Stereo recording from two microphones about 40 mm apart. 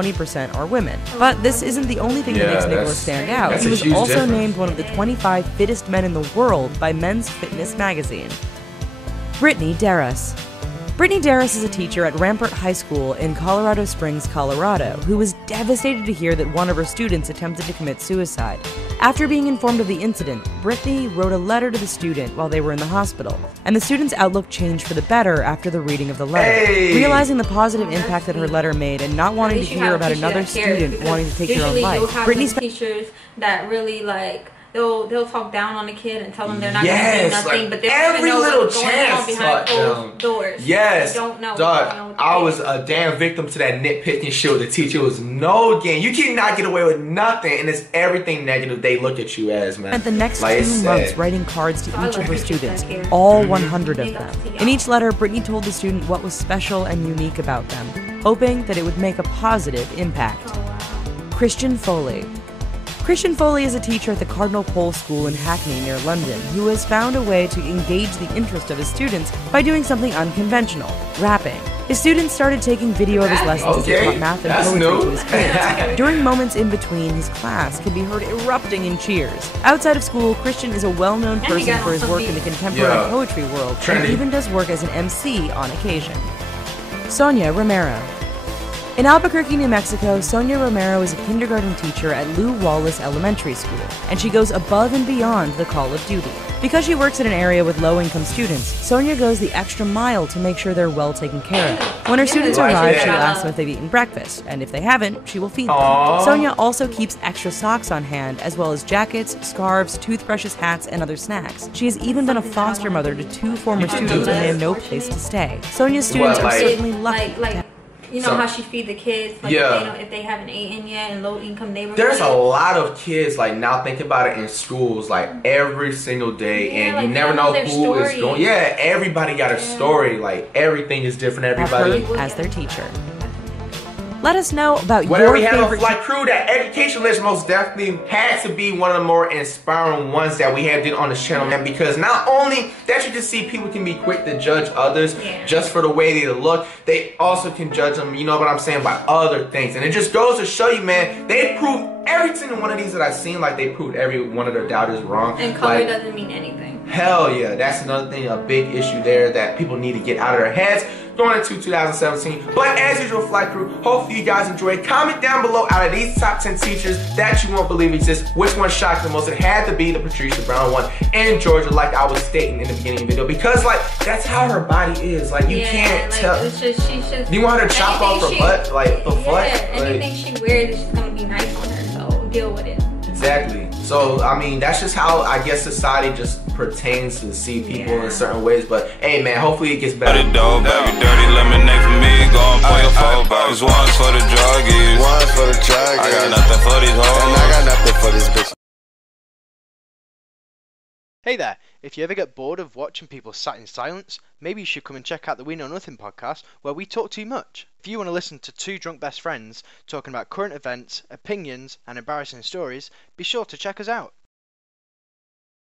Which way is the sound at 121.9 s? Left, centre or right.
Centre.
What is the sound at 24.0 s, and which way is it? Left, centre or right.
Speech, centre.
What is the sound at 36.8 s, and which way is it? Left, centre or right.
Speech, centre.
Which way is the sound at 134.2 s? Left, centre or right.
Centre.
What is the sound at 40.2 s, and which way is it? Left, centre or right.
A woman's voice, centre.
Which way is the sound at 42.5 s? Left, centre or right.
Centre.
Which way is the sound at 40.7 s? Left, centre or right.
Centre.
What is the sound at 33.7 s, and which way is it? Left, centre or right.
A woman's voice, centre.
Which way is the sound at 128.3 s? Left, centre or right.
Centre.